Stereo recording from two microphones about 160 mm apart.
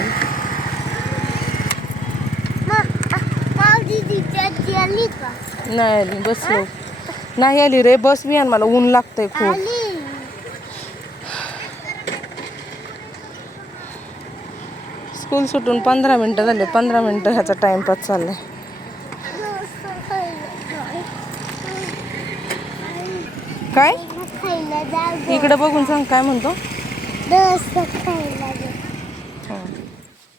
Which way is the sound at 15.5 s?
5° left (ahead or behind).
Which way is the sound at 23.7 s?
20° left (ahead or behind).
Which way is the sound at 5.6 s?
30° left (ahead or behind).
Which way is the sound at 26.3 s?
35° left (ahead or behind).